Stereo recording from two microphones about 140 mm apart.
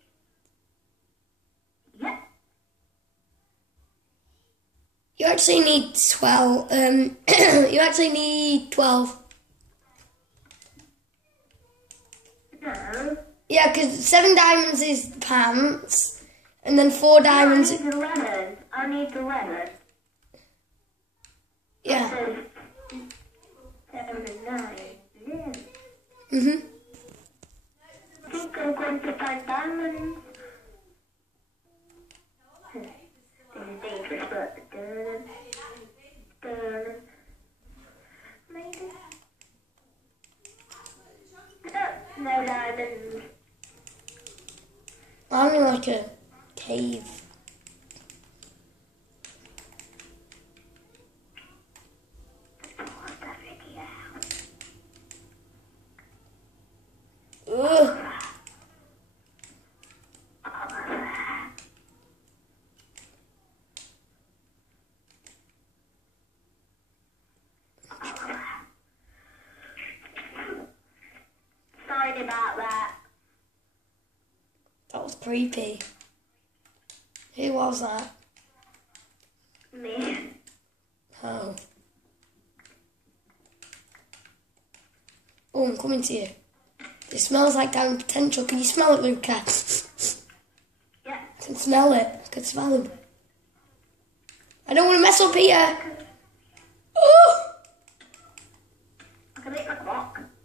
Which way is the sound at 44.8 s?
55° right (ahead or behind).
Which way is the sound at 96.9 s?
55° right (ahead or behind).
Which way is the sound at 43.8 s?
70° right (ahead or behind).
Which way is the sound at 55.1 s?
75° right (ahead or behind).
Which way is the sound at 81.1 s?
60° right (ahead or behind).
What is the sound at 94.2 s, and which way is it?
A woman's voice, 55° right (ahead or behind).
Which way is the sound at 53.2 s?
Centre (ahead or behind).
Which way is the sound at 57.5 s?
60° right (ahead or behind).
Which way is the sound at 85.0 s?
60° right (ahead or behind).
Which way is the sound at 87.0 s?
60° right (ahead or behind).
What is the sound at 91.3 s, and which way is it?
Speech, 55° right (ahead or behind).